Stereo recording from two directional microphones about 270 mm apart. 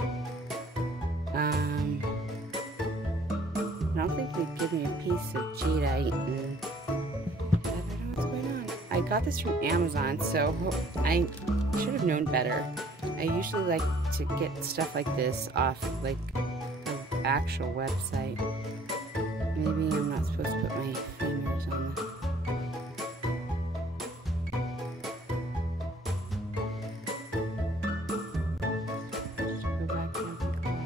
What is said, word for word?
Um, I don't think they'd give me a piece of jadeite, and I don't know what's going on. I got this from Amazon, so I should have known better. I usually like to get stuff like this off like the actual website. Maybe I'm not supposed to put my fingers on the...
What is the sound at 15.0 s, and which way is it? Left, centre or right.
Speech, right.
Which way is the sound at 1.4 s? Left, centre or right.
Right.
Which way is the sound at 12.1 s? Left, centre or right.
Right.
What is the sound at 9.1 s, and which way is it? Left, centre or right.
Speech, right.